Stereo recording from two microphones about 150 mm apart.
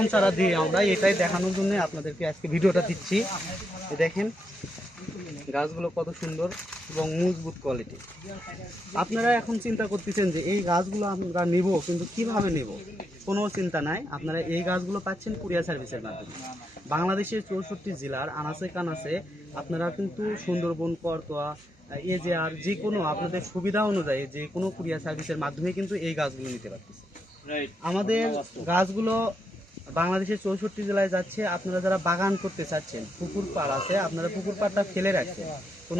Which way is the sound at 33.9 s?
20° right (ahead or behind).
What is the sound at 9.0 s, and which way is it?
Speech, 5° right (ahead or behind).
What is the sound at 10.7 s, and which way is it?
Speech, 25° right (ahead or behind).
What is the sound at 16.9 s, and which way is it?
Speech, 15° right (ahead or behind).